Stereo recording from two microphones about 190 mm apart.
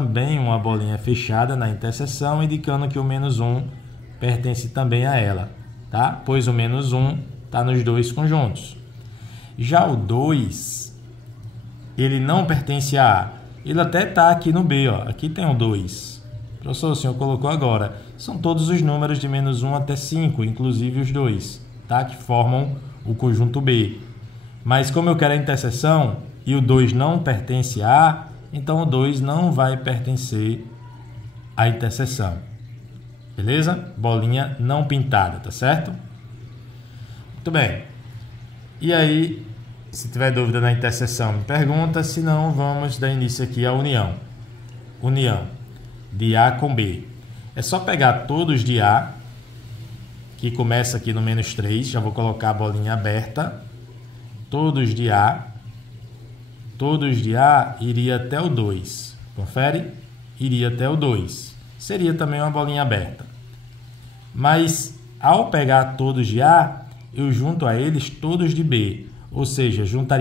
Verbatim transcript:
Também uma bolinha fechada na interseção, indicando que o menos um pertence também a ela, tá? Pois o menos um está nos dois conjuntos. Já o dois, ele não pertence a A. Ele até está aqui no B, ó. Aqui tem o dois. Professor, o senhor colocou agora. São todos os números de menos um até cinco, inclusive os dois, tá? Que formam o conjunto B. Mas como eu quero a interseção e o dois não pertence a A, então o dois não vai pertencer à interseção. Beleza? Bolinha não pintada, tá certo? Muito bem. E aí, se tiver dúvida na interseção, me pergunta. Se não, vamos dar início aqui à união. União de A com B. É só pegar todos de A, que começa aqui no menos três. Já vou colocar a bolinha aberta. Todos de A. Todos de A iria até o dois. Confere? Iria até o dois. Seria também uma bolinha aberta. Mas, ao pegar todos de A, eu junto a eles todos de B. Ou seja, juntaria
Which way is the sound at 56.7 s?
25° left (ahead or behind).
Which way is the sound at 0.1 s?
25° left (ahead or behind).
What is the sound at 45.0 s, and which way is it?
A man's voice, 25° left (ahead or behind).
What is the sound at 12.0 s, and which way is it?
A man's voice, 20° left (ahead or behind).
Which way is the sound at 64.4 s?
25° left (ahead or behind).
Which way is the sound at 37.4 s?
25° left (ahead or behind).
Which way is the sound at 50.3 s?
25° left (ahead or behind).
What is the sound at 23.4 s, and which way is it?
A man's voice, 25° left (ahead or behind).